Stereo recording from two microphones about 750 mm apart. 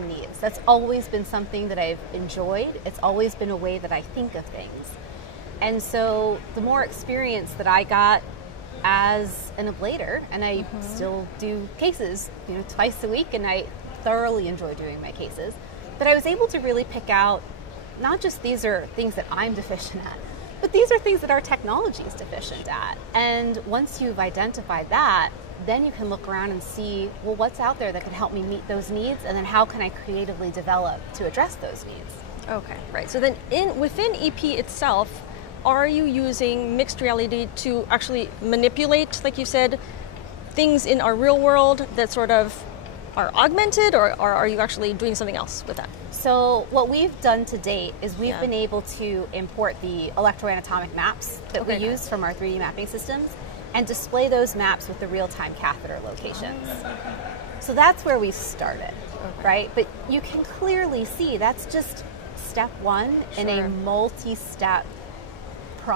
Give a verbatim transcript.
needs. That's always been something that I've enjoyed. It's always been a way that I think of things. And so the more experience that I got as an ablator, and I mm-hmm. still do cases, you know, twice a week, and I thoroughly enjoy doing my cases, but I was able to really pick out not just these are things that I'm deficient at, but these are things that our technology is deficient at. And once you've identified that, then you can look around and see, well, what's out there that can help me meet those needs, and then how can I creatively develop to address those needs? Okay, right. So then in within E P itself, are you using mixed reality to actually manipulate, like you said, things in our real world that sort of are augmented, or, or are you actually doing something else with that? So what we've done to date is we've yeah. been able to import the electroanatomic maps that okay, we use from our three D mapping systems and display those maps with the real-time catheter locations. Oh, okay. So that's where we started, okay. right? But you can clearly see that's just step one sure. in a multi-step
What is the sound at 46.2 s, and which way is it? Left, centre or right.
Speech, right.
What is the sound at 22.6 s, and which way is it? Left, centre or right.
Speech, right.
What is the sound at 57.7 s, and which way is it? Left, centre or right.
A woman's voice, right.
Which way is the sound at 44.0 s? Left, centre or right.
Left.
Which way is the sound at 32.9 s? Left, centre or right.
Left.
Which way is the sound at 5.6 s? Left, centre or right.
Right.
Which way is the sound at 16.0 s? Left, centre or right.
Right.